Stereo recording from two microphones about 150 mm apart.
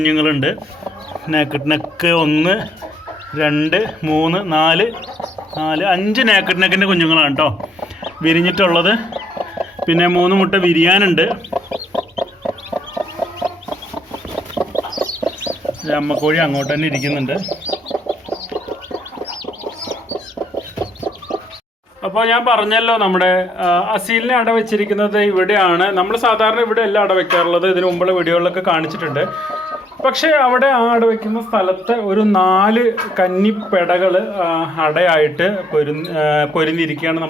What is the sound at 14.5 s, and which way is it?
Chicken, 5° right (ahead or behind).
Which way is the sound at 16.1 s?
5° right (ahead or behind).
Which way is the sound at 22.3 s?
Centre (ahead or behind).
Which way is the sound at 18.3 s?
15° right (ahead or behind).